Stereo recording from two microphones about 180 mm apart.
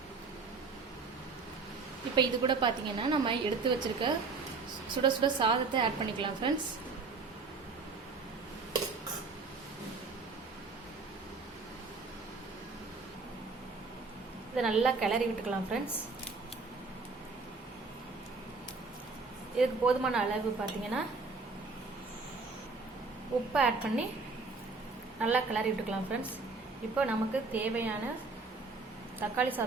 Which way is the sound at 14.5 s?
5° right (ahead or behind).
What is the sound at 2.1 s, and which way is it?
A woman's voice, 25° right (ahead or behind).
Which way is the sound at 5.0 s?
25° right (ahead or behind).